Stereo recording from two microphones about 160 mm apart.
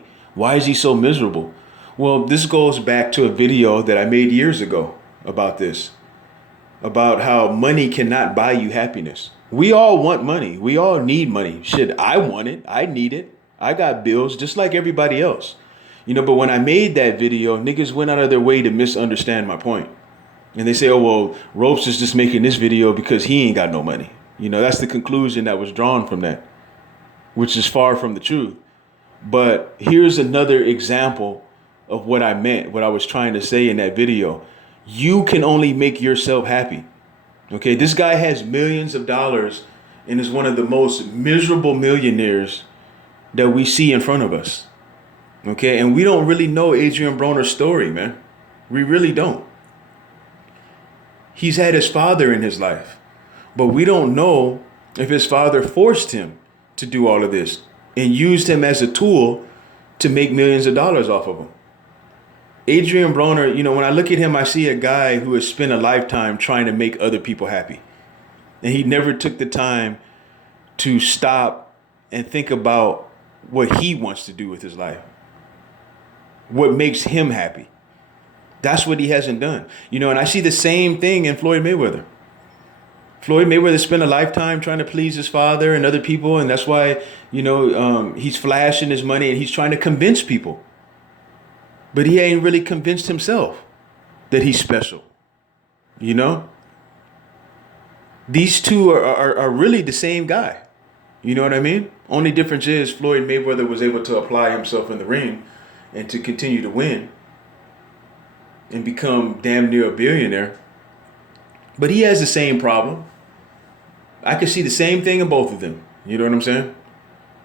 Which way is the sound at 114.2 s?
55° right (ahead or behind).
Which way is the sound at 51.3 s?
55° right (ahead or behind).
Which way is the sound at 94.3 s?
55° right (ahead or behind).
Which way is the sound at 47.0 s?
55° right (ahead or behind).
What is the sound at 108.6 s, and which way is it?
Speech, 60° right (ahead or behind).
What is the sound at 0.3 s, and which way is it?
Speech, 45° right (ahead or behind).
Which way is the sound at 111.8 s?
60° right (ahead or behind).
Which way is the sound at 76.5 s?
50° right (ahead or behind).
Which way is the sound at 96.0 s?
55° right (ahead or behind).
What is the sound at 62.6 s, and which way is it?
A man's voice, 55° right (ahead or behind).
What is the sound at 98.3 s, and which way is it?
Speech, 55° right (ahead or behind).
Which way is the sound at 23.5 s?
45° right (ahead or behind).